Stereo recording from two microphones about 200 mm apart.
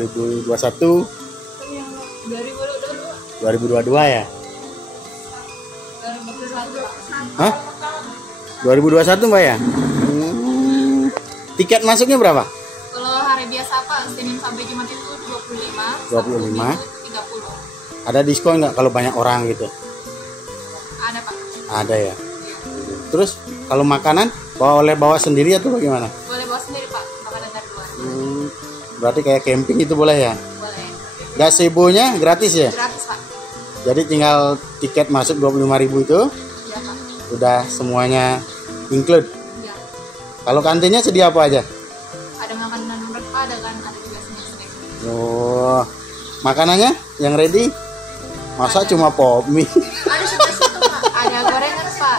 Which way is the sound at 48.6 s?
20° left (ahead or behind).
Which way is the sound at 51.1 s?
15° left (ahead or behind).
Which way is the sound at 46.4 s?
Centre (ahead or behind).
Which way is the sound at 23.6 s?
Centre (ahead or behind).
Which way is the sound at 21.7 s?
5° left (ahead or behind).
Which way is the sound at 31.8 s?
Centre (ahead or behind).